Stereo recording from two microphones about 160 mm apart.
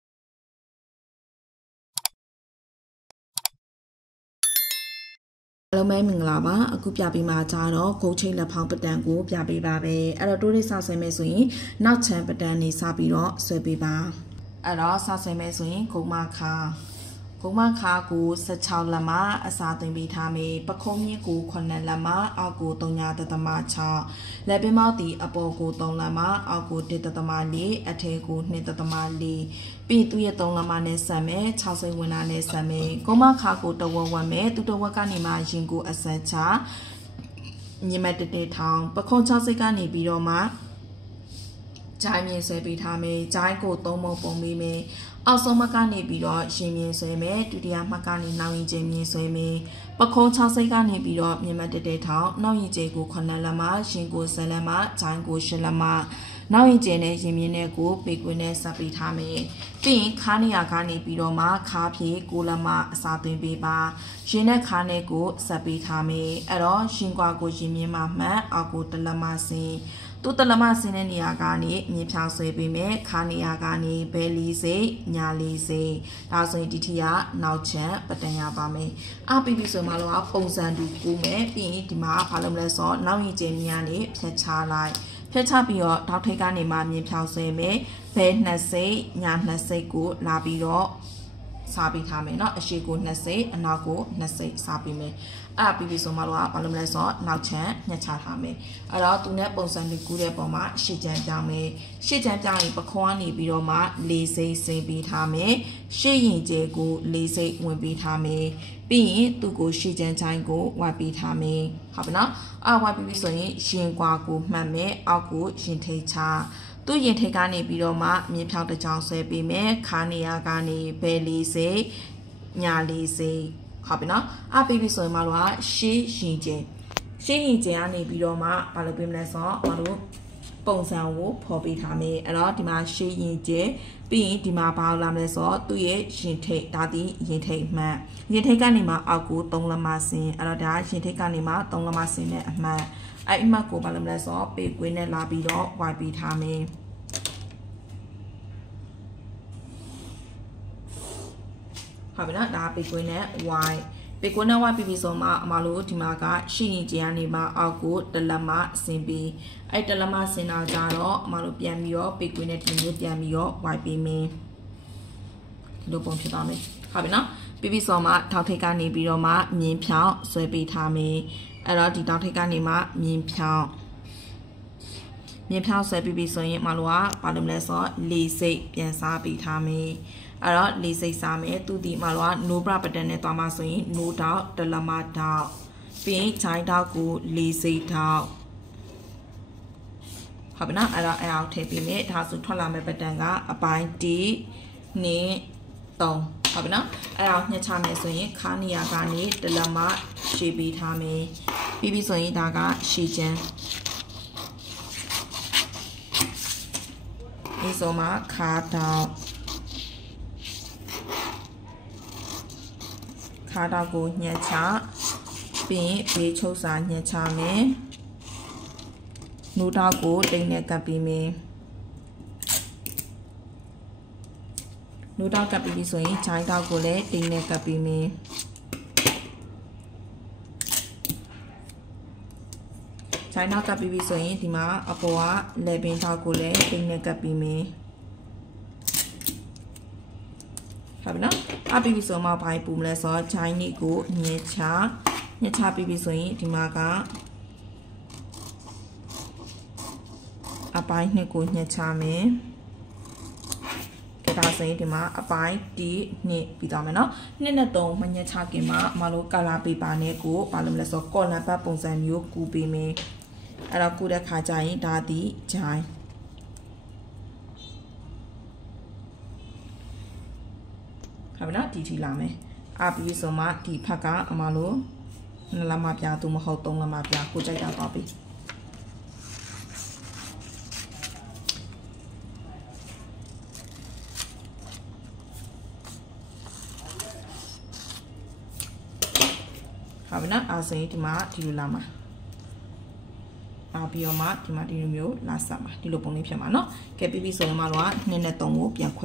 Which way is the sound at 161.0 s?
35° right (ahead or behind).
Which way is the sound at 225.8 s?
30° right (ahead or behind).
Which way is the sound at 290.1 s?
30° right (ahead or behind).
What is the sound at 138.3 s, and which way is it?
A woman's voice, 20° right (ahead or behind).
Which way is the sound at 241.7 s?
30° right (ahead or behind).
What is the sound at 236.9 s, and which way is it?
A woman's voice, 20° right (ahead or behind).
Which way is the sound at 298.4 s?
40° right (ahead or behind).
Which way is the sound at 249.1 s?
15° right (ahead or behind).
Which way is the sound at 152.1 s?
25° right (ahead or behind).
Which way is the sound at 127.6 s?
25° right (ahead or behind).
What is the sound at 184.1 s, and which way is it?
Speech, 10° right (ahead or behind).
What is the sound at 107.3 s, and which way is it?
A woman's voice, 35° right (ahead or behind).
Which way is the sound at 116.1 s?
15° right (ahead or behind).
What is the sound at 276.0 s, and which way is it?
Speech, 30° right (ahead or behind).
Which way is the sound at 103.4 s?
45° right (ahead or behind).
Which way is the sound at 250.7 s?
45° right (ahead or behind).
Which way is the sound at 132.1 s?
40° right (ahead or behind).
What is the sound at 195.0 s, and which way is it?
Speech, 30° right (ahead or behind).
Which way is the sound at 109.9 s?
40° right (ahead or behind).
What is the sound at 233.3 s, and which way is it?
A woman's voice, 30° right (ahead or behind).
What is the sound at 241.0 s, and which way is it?
Drawer open or close, 30° right (ahead or behind).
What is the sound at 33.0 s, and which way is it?
A woman's voice, 25° right (ahead or behind).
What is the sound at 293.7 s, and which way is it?
Speech, 30° right (ahead or behind).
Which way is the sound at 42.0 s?
25° right (ahead or behind).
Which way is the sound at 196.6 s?
25° right (ahead or behind).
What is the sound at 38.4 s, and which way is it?
A woman's voice, 30° right (ahead or behind).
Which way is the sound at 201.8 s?
20° right (ahead or behind).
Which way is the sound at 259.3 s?
35° right (ahead or behind).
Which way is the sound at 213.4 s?
20° right (ahead or behind).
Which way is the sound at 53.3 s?
35° right (ahead or behind).